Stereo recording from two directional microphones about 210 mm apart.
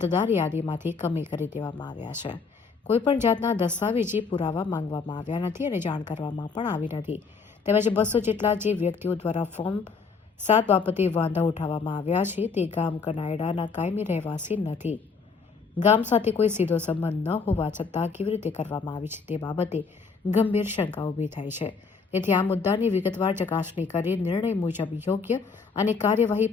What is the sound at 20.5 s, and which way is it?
Speech, 10° right (ahead or behind).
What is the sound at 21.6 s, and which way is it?
A woman's voice, 25° left (ahead or behind).